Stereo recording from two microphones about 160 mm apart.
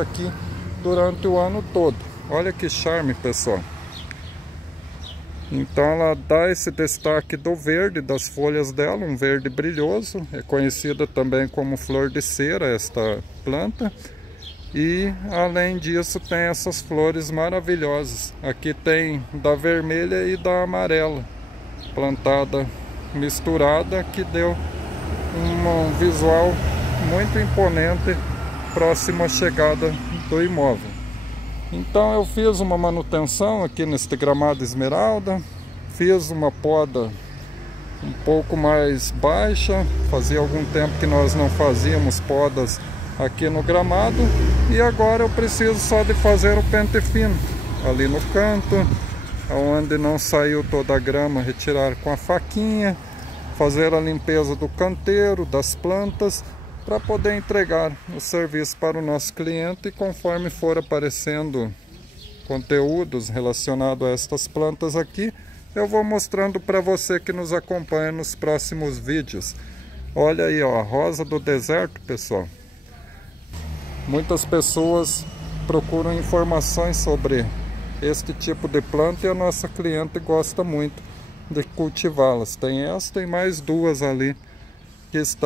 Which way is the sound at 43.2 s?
30° left (ahead or behind).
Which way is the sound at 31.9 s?
30° left (ahead or behind).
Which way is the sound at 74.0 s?
30° left (ahead or behind).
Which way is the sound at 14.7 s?
25° left (ahead or behind).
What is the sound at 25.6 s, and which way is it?
Speech, 20° left (ahead or behind).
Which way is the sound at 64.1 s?
25° left (ahead or behind).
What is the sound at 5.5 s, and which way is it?
Speech, 15° left (ahead or behind).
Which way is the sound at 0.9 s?
25° left (ahead or behind).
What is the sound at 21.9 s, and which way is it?
Speech, 25° left (ahead or behind).